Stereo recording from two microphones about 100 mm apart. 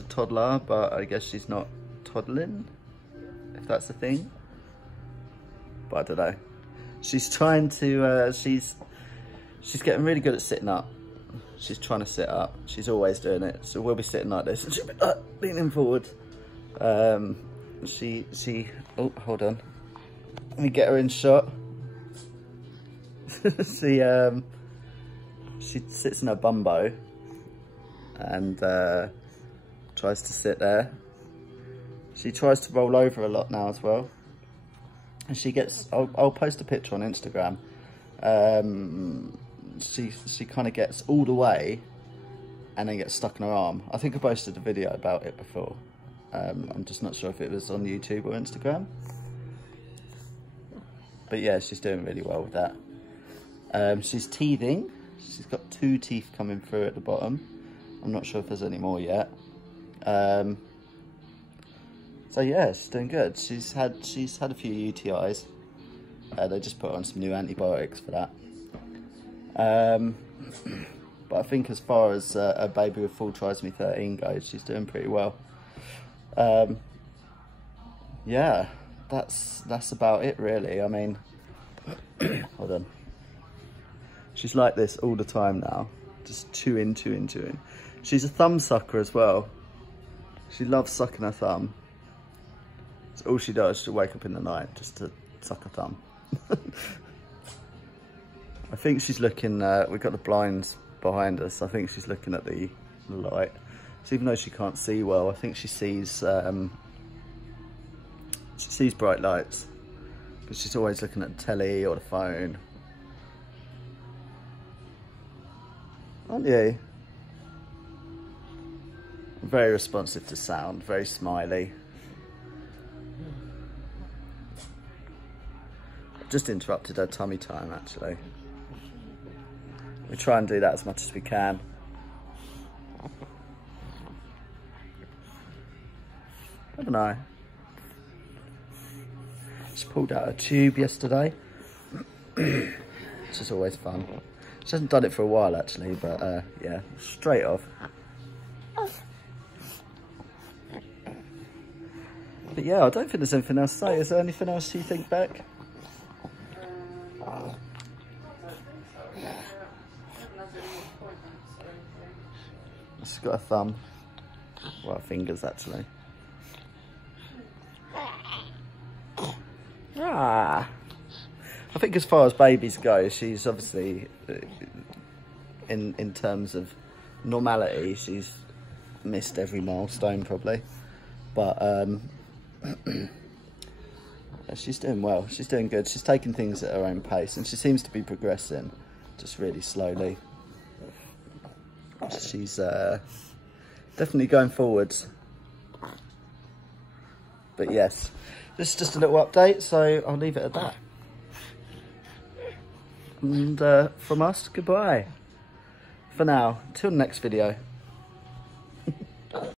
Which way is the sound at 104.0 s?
25° left (ahead or behind).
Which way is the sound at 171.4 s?
20° left (ahead or behind).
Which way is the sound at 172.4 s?
20° left (ahead or behind).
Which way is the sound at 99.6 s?
Centre (ahead or behind).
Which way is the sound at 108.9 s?
5° left (ahead or behind).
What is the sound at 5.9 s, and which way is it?
Speech, 25° left (ahead or behind).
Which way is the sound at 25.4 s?
20° left (ahead or behind).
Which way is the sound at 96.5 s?
35° left (ahead or behind).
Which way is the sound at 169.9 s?
15° left (ahead or behind).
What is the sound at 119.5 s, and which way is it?
Speech, 10° left (ahead or behind).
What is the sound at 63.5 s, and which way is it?
Speech, 5° left (ahead or behind).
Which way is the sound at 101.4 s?
20° left (ahead or behind).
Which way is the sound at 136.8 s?
15° left (ahead or behind).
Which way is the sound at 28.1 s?
20° left (ahead or behind).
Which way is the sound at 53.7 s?
10° left (ahead or behind).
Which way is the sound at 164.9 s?
25° left (ahead or behind).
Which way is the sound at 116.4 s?
35° left (ahead or behind).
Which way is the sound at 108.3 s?
20° left (ahead or behind).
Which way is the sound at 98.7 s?
25° left (ahead or behind).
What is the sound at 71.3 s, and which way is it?
Speech, 10° left (ahead or behind).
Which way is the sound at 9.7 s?
20° left (ahead or behind).